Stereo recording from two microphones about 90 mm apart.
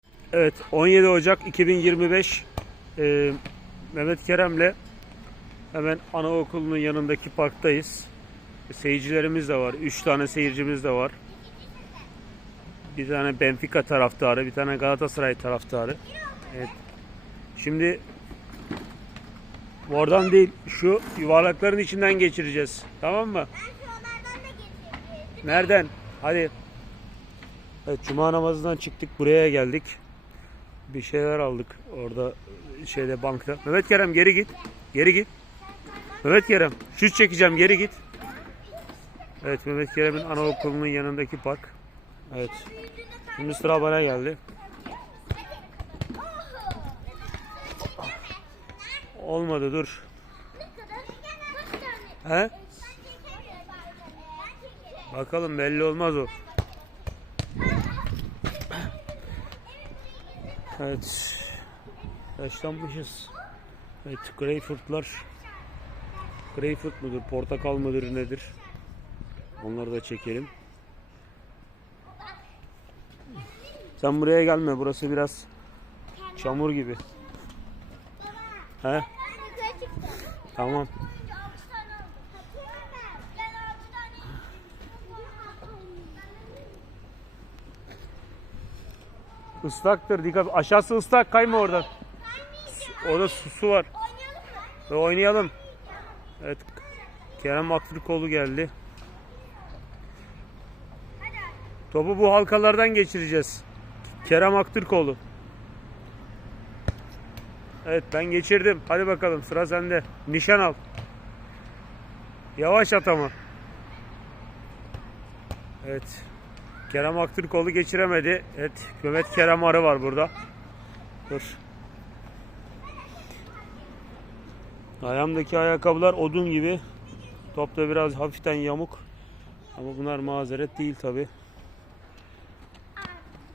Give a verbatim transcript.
Evet, on yedi Ocak iki bin yirmi beş e, Mehmet Kerem'le hemen anaokulunun yanındaki parktayız. Seyircilerimiz de var. Üç tane seyircimiz de var. Bir tane Benfica taraftarı, bir tane Galatasaray taraftarı. Evet. Şimdi oradan değil, şu yuvarlakların içinden geçireceğiz. Tamam mı? Nereden? Hadi. Evet, cuma namazından çıktık, buraya geldik. Bir şeyler aldık orada şeyde, bankta. Mehmet Kerem geri git. Geri git. Mehmet Kerem şut çekeceğim, geri git. Evet, Mehmet Kerem'in anaokulunun yanındaki park. Evet. Şimdi sıra bana geldi. Olmadı, dur. He? Bakalım, belli olmaz o. Evet. Yaşlanmışız. Evet, greyfurtlar. Greyfurt mudur, portakal mıdır, nedir? Onları da çekelim. Sen buraya gelme, burası biraz çamur gibi. He? Tamam. Islaktır, dikkat. Aşağısı ıslak, kayma orada. Orada su, su var. Ve oynayalım. Evet. Kerem Aktürkoğlu geldi. Topu bu halkalardan geçireceğiz. Kerem Aktürkoğlu. Evet, ben geçirdim. Hadi bakalım, sıra sende. Nişan al. Yavaş at ama. Evet. Kerem Aktürkoğlu geçiremedi. Evet, Mehmet Kerem Arı var burada. Dur. Ayağımdaki ayakkabılar odun gibi. Top da biraz hafiften yamuk. Ama bunlar mazeret değil tabi.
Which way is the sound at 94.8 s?
30° left (ahead or behind).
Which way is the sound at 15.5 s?
35° left (ahead or behind).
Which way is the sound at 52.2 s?
35° left (ahead or behind).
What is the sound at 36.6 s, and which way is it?
Speech, 35° left (ahead or behind).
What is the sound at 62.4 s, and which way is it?
A man's voice, 40° left (ahead or behind).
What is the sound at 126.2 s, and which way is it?
Speech, 65° left (ahead or behind).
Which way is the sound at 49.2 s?
20° left (ahead or behind).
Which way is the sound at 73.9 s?
40° left (ahead or behind).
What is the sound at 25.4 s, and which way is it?
A man's voice, 30° left (ahead or behind).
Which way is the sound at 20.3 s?
25° left (ahead or behind).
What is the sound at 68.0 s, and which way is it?
A man's voice, 5° left (ahead or behind).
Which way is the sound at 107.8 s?
15° left (ahead or behind).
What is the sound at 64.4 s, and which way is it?
Speech, 10° left (ahead or behind).